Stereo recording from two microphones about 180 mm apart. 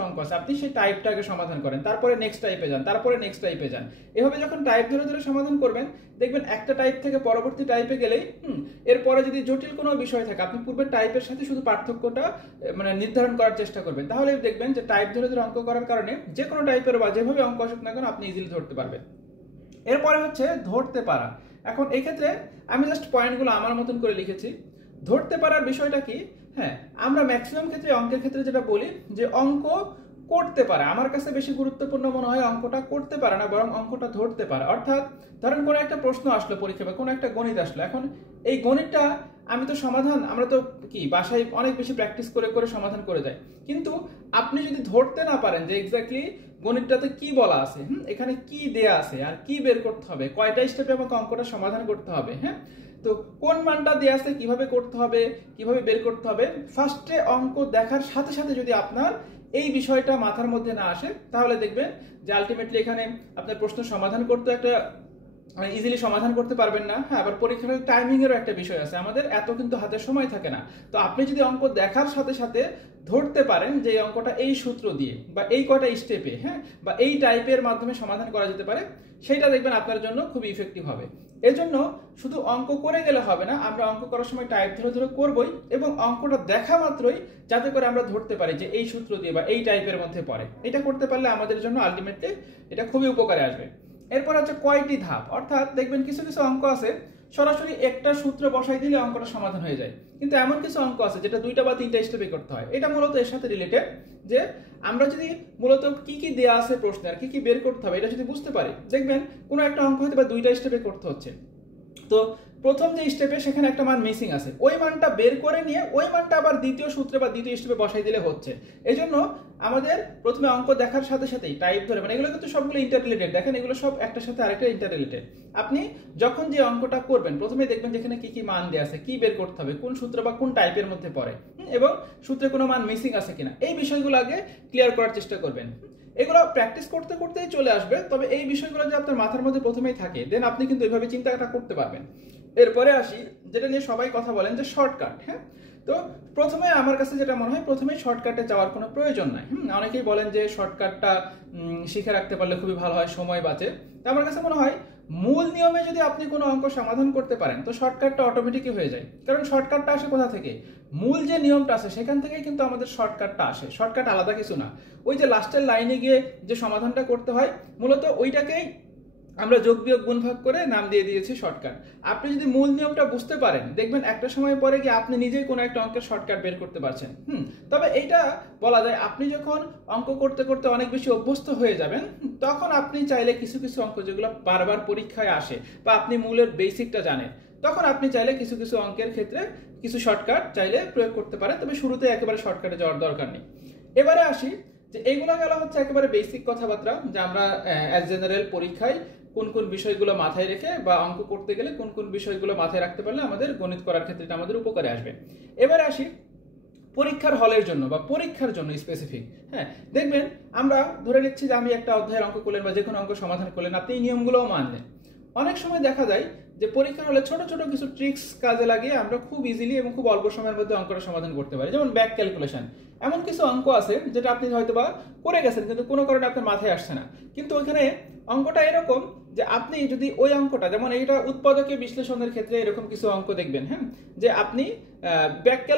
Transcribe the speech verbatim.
অঙ্ক আছে, আপনি সেই টাইপটাকে সমাধান করেন, তারপরে নেক্সট টাইপে যান, তারপরে নেক্সট টাইপে যান। এভাবে যখন টাইপ ধরে ধরে সমাধান করবেন, দেখবেন একটা টাইপ থেকে পরবর্তী টাইপে গেলেই হুম এরপরে যদি জটিল কোনো বিষয় থাকে, আপনি পূর্বের টাইপের সাথে শুধু পার্থক্যটা মানে নির্ধারণ করার চেষ্টা করবেন, তাহলে দেখবেন যে টাইপ ধরে ধরে অঙ্ক করার কারণে যে কোনো টাইপের বা যেভাবে অঙ্ক আসুক না কেন আপনি ইজিলি ধরতে পারবেন। এরপরে হচ্ছে ধরতে পারা। এখন এই ক্ষেত্রে আমি জাস্ট পয়েন্টগুলো আমার মতন করে লিখেছি। ধরতে পারার বিষয়টা কি, হ্যাঁ আমরা ম্যাক্সিমাম ক্ষেত্রে অঙ্কের ক্ষেত্রে যেটা বলি যে অঙ্ক করতে পারে, আমার কাছে বেশি গুরুত্বপূর্ণ মনে হয় অঙ্কটা করতে পারে না, বরং অঙ্কটা ধরতে পারে। অর্থাৎ ধরেন কোনো একটা প্রশ্ন আসলো পরীক্ষা বা কোনো একটা গণিত আসলো, এখন এই গণিতটা আমি তো সমাধান আমরা তো কি বাসায় অনেক বেশি প্র্যাকটিস করে করে সমাধান করে যাই, কিন্তু আপনি যদি ধরতে না পারেন যে এক্স্যাক্টলি গণিতটাতে কি বলা আছে, হুম এখানে কি দেয়া আছে আর কি বের করতে হবে, কয়টা স্টেপে আমাকে অঙ্কটা সমাধান করতে হবে, হ্যাঁ তো কোন মানটা দেয়া আছে, কিভাবে করতে হবে, কিভাবে বের করতে হবে, ফার্স্টে অঙ্ক দেখার সাথে সাথে যদি আপনার এই বিষয়টা মাথার মধ্যে না আসে, তাহলে দেখবেন যে আলটিমেটলি এখানে আপনার প্রশ্ন সমাধান করতে একটা ইজিলি সমাধান করতে পারবেন না। হ্যাঁ আবার পরীক্ষার টাইমিং এরও একটা বিষয় আছে, আমাদের এত কিন্তু হাতে সময় থাকে না। তো আপনি যদি অঙ্ক দেখার সাথে সাথে ধরতে পারেন যে এই অঙ্কটা এই সূত্র দিয়ে বা এই কয়টা স্টেপে হ্যাঁ বা এই টাইপের মাধ্যমে সমাধান করা যেতে পারে, সেইটা দেখবেন আপনার জন্য খুব ইফেক্টিভ হবে। এজন্য শুধু অঙ্ক করে গেলে হবে না, আমরা অঙ্ক করার সময় টাইপ ধরে ধরে করবই এবং অঙ্কটা দেখা মাত্রই যাতে করে আমরা ধরতে পারি যে এই সূত্র দিয়ে বা এই টাইপের মধ্যে পড়ে। এটা করতে পারলে আমাদের জন্য আলটিমেটলি এটা খুবই উপকারে আসবে। এরপর হচ্ছে কয়টি ধাপ, অর্থাৎ দেখবেন কিছু কিছু অঙ্ক আছে সরাসরি একটা সূত্র বসাই দিলে অঙ্কটা সমাধান হয়ে যায়, কিন্তু এমন কিছু অঙ্ক আছে যেটা দুইটা বা তিনটা স্টেপে করতে হয়। এটা মূলত এর সাথে রিলেটেড যে আমরা যদি মূলত কি কি দেয়া আছে প্রশ্নে আর কি কি বের করতে হবে এটা যদি বুঝতে পারি, দেখবেন কোনো একটা অঙ্ক হয়তো বা দুইটা স্টেপে করতে হচ্ছে, তো প্রথম যে স্টেপে সেখানে একটা মান মিসিং আছে, ওই মানটা বের করে নিয়ে ওই মানটা আবার দ্বিতীয় সূত্রে বা দ্বিতীয় স্টেপে বসাই দিলে হচ্ছে। এই জন্য আমাদের প্রথমে অঙ্ক দেখার সাথে সাথেই টাইপ ধরে, মানে এগুলো কিন্তু সবগুলো ইন্টার রিলেটেড, দেখেন এগুলো সব একটার সাথে আরেকটা ইন্টার রিলেটেড। আপনি যখন যে অঙ্কটা করবেন প্রথমে দেখবেন যেখানে কি কি মান দেওয়া আছে, কি বের করতে হবে, কোন সূত্র বা কোন টাইপের মধ্যে পড়ে এবং সূত্রে কোনো মান মিসিং আছে কিনা, এই বিষয়গুলো আগে ক্লিয়ার করার চেষ্টা করবেন। এগুলো প্র্যাকটিস করতে করতেই চলে আসবে, তবে এই বিষয়গুলো যে আপনার মাথার মধ্যে প্রথমেই থাকে দেন আপনি কিন্তু এইভাবে চিন্তাটা করতে পারবেন। এরপরে আসি যেটা নিয়ে সবাই কথা বলেন যে শর্টকাট। হ্যাঁ তো প্রথমে আমার কাছে যেটা মনে হয় প্রথমে শর্টকাটে যাওয়ার কোনো প্রয়োজন নাই। হুম অনেকেই বলেন যে শর্টকাটটা শিখে রাখতে পারলে খুবই ভালো হয়, সময় বাঁচে। তো আমার কাছে মনে হয় মূল নিয়মে যদি আপনি কোনো অঙ্ক সমাধান করতে পারেন তো শর্টকাটটা অটোমেটিকই হয়ে যায়, কারণ শর্টকাটটা আসে কোথা থেকে, মূল যে নিয়মটা আছে সেখান থেকেই কিন্তু আমাদের শর্টকাটটা আসে। শর্টকাট আলাদা কিছু না, ওই যে লাস্টের লাইনে গিয়ে যে সমাধানটা করতে হয় মূলত ওইটাকেই আমরা যোগ বিয়োগ গুণ ভাগ করে নাম দিয়ে দিয়েছি শর্টকাট। আপনি যদি মূল নিয়মটা বুঝতে পারেন দেখবেন একটা সময় পরে গিয়ে আপনি নিজেই কোনো একটা অঙ্কের শর্টকাট বের করতে পারছেন। হুম তবে এইটা বলা যায় আপনি যখন অঙ্ক করতে করতে অনেক বেশি অভ্যস্ত হয়ে যাবেন তখন আপনি চাইলে কিছু কিছু অঙ্ক যেগুলো বারবার পরীক্ষায় আসে বা আপনি মূলের বেসিকটা জানেন, তখন আপনি চাইলে কিছু কিছু অঙ্কের ক্ষেত্রে কিছু শর্টকাট চাইলে প্রয়োগ করতে পারেন, তবে শুরুতে একেবারে শর্টকাটে যাওয়ার দরকার নেই। এবারে আসি যে এইগুলো গেল হচ্ছে একেবারে বেসিক কথাবার্তা যে আমরা অ্যাজ জেনারেল পরীক্ষায় কোন কোন বিষয়গুলো মাথায় রেখে বা অঙ্ক করতে গেলে কোন কোন বিষয়গুলো মাথায় রাখতে পারলে আমাদের গণিত করার ক্ষেত্রে এটা আমাদের উপকারে আসবে। এবারে আসি পরীক্ষার হলের জন্য বা পরীক্ষার জন্য স্পেসিফিক। হ্যাঁ দেখবেন আমরা ধরে নিচ্ছি যে আমি একটা অধ্যায়ের অঙ্ক করলেন বা যে কোনো অঙ্ক সমাধান করলেন, আপনি এই নিয়মগুলোও মানলেন। অনেক সময় দেখা যায় যে পরীক্ষার হলে ছোট ছোট কিছু ট্রিক্স কাজে লাগিয়ে আমরা খুব ইজিলি এবং খুব অল্প সময়ের মধ্যে অঙ্কটা সমাধান করতে পারি, যেমন ব্যাক ক্যালকুলেশন। এমন কিছু অঙ্ক আছে যেটা আপনি হয়তো বা করে গেছেন কিন্তু কোনো কারণে আপনার মাথায় আসছে না, কিন্তু ওইখানে অঙ্কটা এরকম যে আপনি যদি ওই অঙ্কটা যেমন এইটা উৎপাদকীয় বিশ্লেষণের ক্ষেত্রে এরকম কিছু অঙ্ক দেখবেন, হ্যাঁ যে আপনি ব্যাক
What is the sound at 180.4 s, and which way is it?
Speech, 45° left (ahead or behind).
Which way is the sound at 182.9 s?
50° left (ahead or behind).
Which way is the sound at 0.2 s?
45° left (ahead or behind).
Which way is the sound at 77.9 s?
50° left (ahead or behind).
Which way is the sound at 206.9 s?
45° left (ahead or behind).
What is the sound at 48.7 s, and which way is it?
A man's voice, 55° left (ahead or behind).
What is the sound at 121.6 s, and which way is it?
Speech, 50° left (ahead or behind).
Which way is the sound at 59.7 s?
50° left (ahead or behind).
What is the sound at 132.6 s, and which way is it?
Speech, 50° left (ahead or behind).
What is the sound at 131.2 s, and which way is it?
Speech, 50° left (ahead or behind).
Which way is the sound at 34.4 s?
50° left (ahead or behind).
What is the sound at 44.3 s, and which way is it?
A woman's voice, 50° left (ahead or behind).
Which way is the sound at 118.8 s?
50° left (ahead or behind).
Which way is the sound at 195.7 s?
45° left (ahead or behind).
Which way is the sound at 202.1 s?
50° left (ahead or behind).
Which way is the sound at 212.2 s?
50° left (ahead or behind).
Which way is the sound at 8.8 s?
50° left (ahead or behind).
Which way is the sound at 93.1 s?
50° left (ahead or behind).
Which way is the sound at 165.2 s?
55° left (ahead or behind).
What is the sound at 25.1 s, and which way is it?
A woman's voice, 50° left (ahead or behind).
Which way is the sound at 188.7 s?
55° left (ahead or behind).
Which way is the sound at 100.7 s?
50° left (ahead or behind).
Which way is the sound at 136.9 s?
50° left (ahead or behind).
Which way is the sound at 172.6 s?
50° left (ahead or behind).